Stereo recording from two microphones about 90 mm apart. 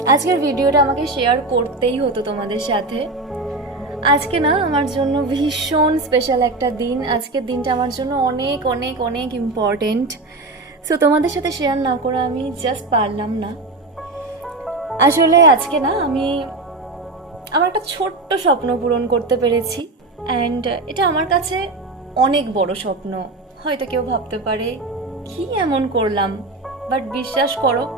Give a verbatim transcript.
আজকের ভিডিওটা আমাকে শেয়ার করতেই হতো তোমাদের সাথে। আজকে না আমার জন্য ভীষণ স্পেশাল একটা দিন। আজকের দিনটা আমার জন্য অনেক অনেক অনেক ইম্পর্টেন্ট। সো তোমাদের সাথে শেয়ার না করে আমি জাস্ট পারলাম না। আসলে আজকে না আমি আমার একটা ছোট্ট স্বপ্ন পূরণ করতে পেরেছি, অ্যান্ড এটা আমার কাছে অনেক বড় স্বপ্ন। হয়তো কেউ ভাবতে পারে কি এমন করলাম, বাট বিশ্বাস করো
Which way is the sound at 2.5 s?
70° right (ahead or behind).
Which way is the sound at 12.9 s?
80° right.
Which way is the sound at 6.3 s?
45° right (ahead or behind).